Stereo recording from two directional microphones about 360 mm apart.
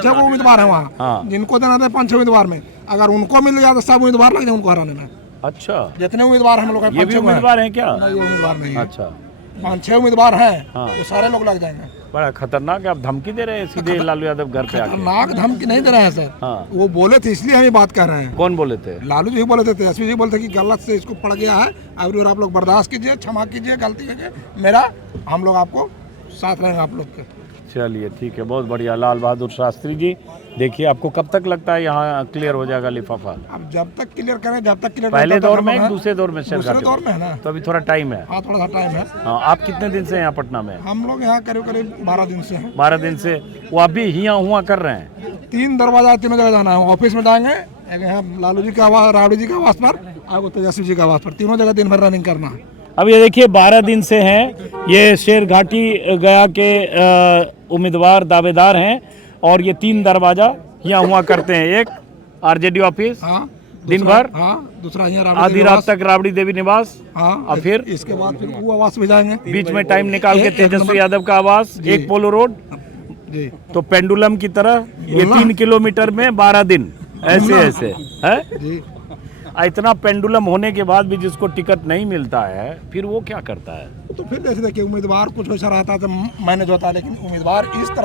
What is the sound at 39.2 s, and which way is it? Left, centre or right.
Speech, centre.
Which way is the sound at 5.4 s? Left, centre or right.
Centre.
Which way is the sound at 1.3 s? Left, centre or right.
Left.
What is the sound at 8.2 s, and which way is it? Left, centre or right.
A man's voice, left.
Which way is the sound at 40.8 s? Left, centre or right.
Left.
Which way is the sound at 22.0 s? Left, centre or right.
Left.